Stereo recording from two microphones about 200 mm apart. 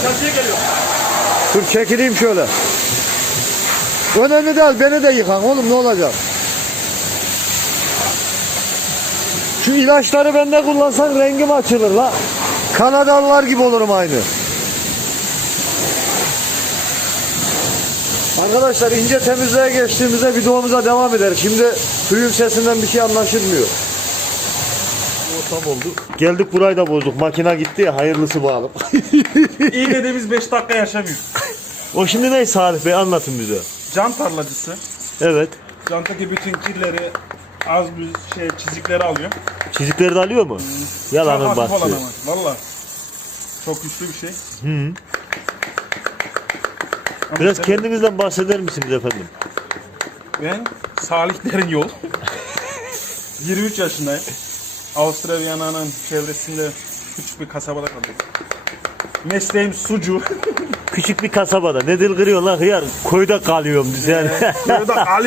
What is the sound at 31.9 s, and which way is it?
Speech, centre (ahead or behind).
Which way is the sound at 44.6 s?
10° right (ahead or behind).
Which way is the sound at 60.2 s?
30° right (ahead or behind).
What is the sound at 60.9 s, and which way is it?
Speech, 10° right (ahead or behind).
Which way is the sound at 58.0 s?
25° right (ahead or behind).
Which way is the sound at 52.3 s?
Centre (ahead or behind).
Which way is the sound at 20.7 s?
5° left (ahead or behind).